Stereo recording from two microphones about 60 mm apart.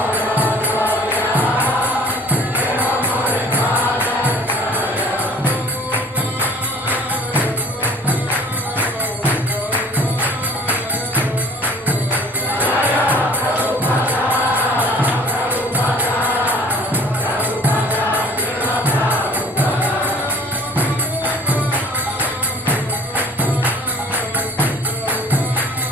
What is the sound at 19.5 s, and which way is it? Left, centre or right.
Music, right.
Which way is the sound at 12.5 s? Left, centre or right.
Right.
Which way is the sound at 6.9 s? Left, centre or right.
Right.